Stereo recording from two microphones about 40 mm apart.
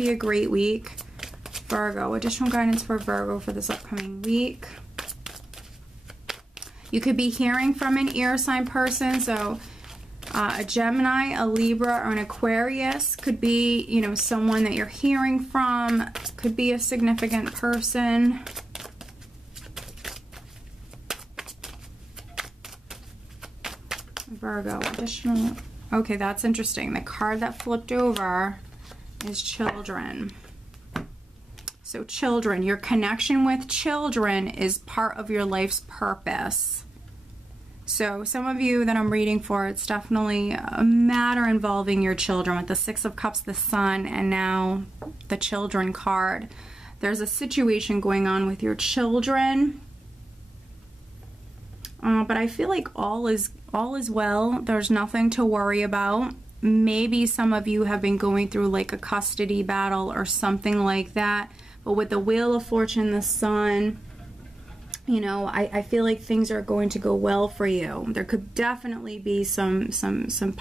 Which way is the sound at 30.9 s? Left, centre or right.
Centre.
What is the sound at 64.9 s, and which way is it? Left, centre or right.
Speech, centre.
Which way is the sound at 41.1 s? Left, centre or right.
Centre.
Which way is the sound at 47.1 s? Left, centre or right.
Centre.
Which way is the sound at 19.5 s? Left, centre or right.
Centre.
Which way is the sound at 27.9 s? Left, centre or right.
Centre.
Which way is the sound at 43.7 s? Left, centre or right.
Centre.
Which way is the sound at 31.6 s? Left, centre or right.
Centre.